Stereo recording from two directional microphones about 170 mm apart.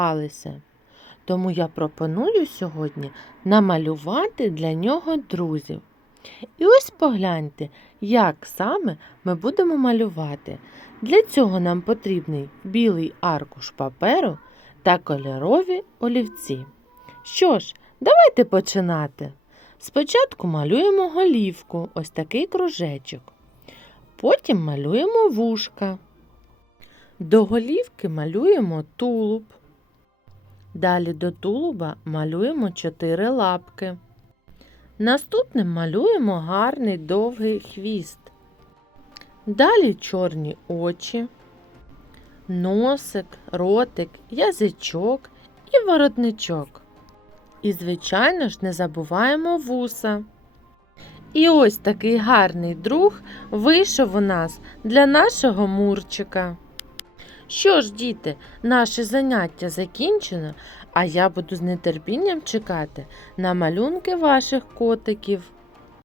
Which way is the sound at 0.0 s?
45° left (ahead or behind).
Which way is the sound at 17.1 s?
10° left (ahead or behind).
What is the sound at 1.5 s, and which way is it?
Speech, 10° left (ahead or behind).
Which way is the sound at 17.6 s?
10° left (ahead or behind).